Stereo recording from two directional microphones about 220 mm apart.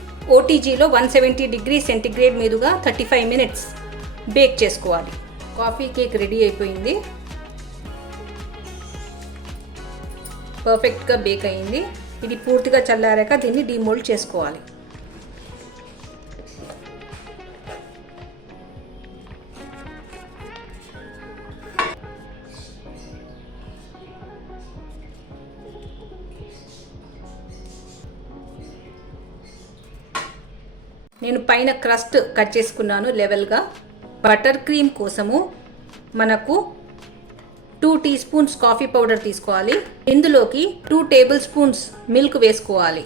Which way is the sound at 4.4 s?
45° right (ahead or behind).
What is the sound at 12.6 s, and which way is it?
A woman's voice, 50° right (ahead or behind).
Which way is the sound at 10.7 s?
45° right (ahead or behind).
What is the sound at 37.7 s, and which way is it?
A woman's voice, 50° right (ahead or behind).